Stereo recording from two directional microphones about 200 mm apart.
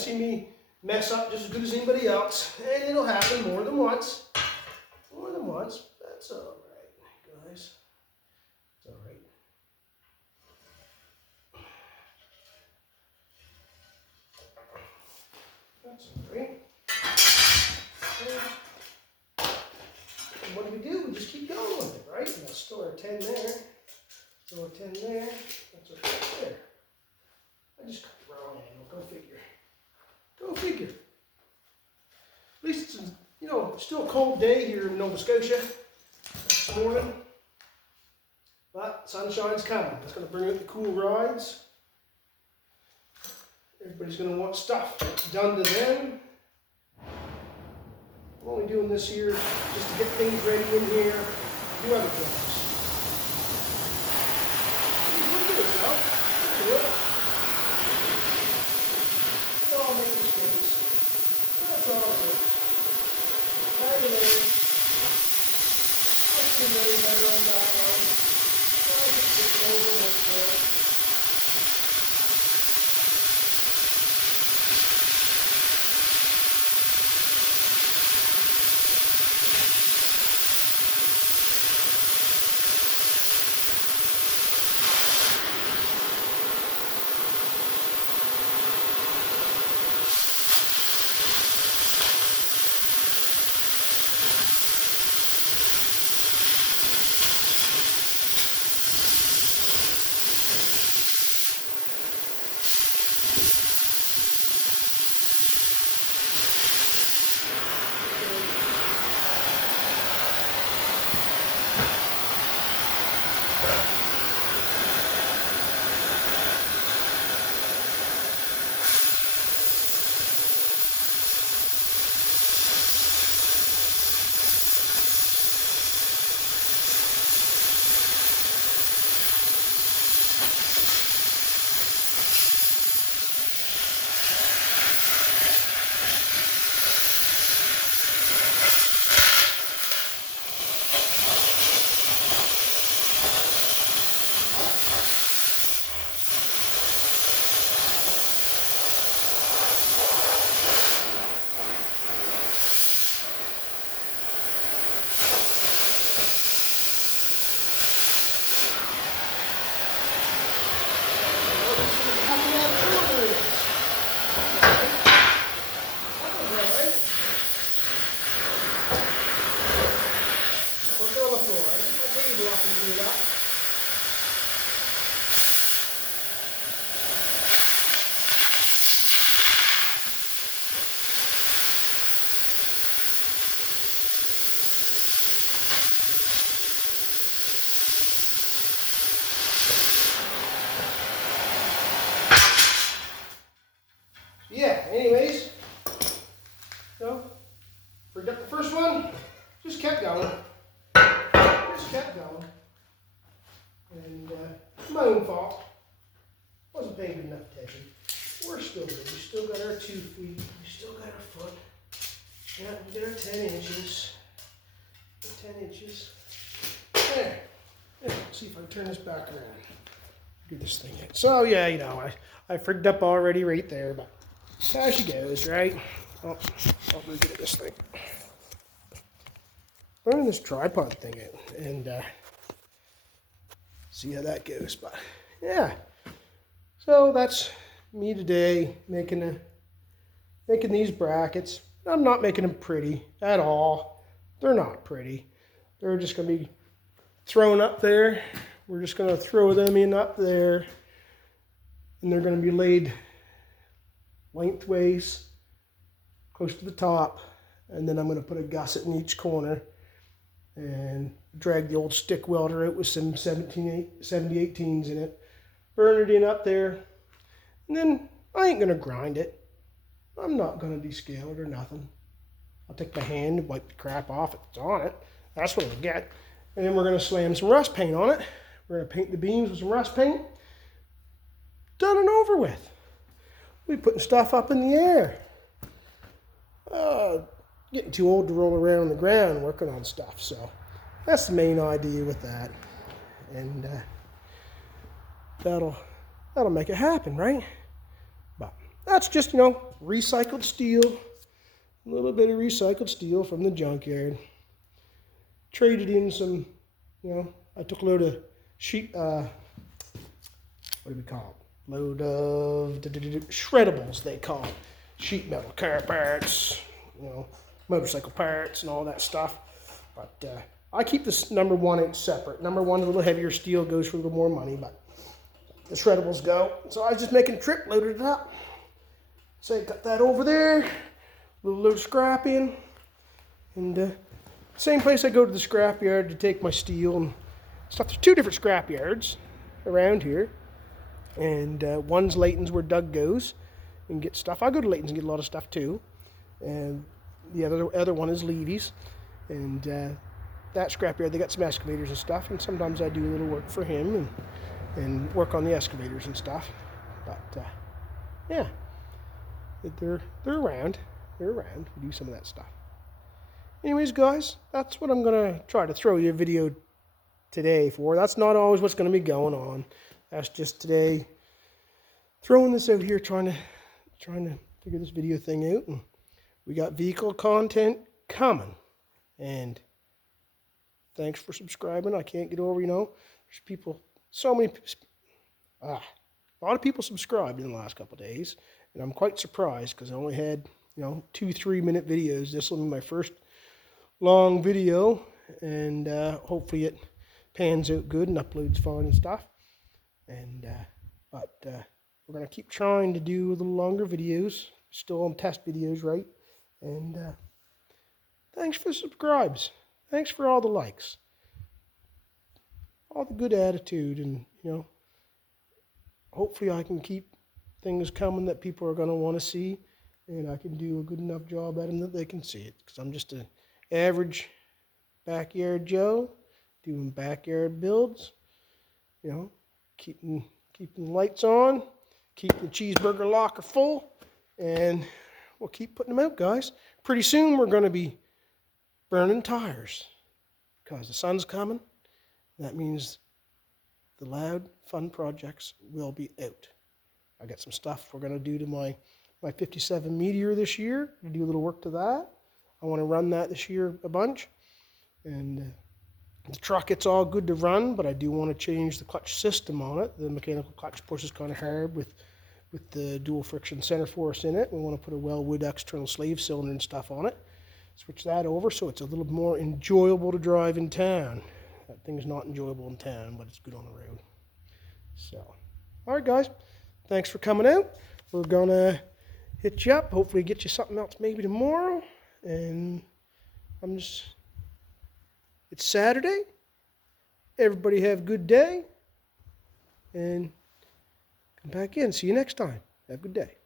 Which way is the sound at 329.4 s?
15° right (ahead or behind).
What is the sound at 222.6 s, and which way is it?
Speech, 15° right (ahead or behind).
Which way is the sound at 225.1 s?
15° left (ahead or behind).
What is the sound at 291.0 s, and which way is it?
Speech, 15° right (ahead or behind).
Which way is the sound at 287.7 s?
20° right (ahead or behind).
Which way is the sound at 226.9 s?
55° left (ahead or behind).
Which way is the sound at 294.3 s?
5° right (ahead or behind).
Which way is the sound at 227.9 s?
10° right (ahead or behind).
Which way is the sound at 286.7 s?
25° right (ahead or behind).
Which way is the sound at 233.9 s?
Centre (ahead or behind).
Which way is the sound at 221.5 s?
Centre (ahead or behind).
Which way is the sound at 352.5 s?
10° right (ahead or behind).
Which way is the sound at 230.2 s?
15° left (ahead or behind).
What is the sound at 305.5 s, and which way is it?
Speech, 40° left (ahead or behind).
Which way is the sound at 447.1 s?
5° right (ahead or behind).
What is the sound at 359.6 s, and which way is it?
Speech, centre (ahead or behind).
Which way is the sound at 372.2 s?
15° right (ahead or behind).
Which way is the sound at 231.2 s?
Centre (ahead or behind).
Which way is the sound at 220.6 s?
40° right (ahead or behind).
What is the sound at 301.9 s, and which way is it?
Speech, 35° left (ahead or behind).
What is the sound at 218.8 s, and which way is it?
Speech, 25° right (ahead or behind).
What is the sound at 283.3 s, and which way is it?
Speech, 10° right (ahead or behind).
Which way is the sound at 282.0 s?
Centre (ahead or behind).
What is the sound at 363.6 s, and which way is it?
Speech, centre (ahead or behind).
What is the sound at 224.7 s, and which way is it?
Speech, 35° left (ahead or behind).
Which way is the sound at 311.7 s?
5° left (ahead or behind).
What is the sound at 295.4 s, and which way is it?
Speech, 10° right (ahead or behind).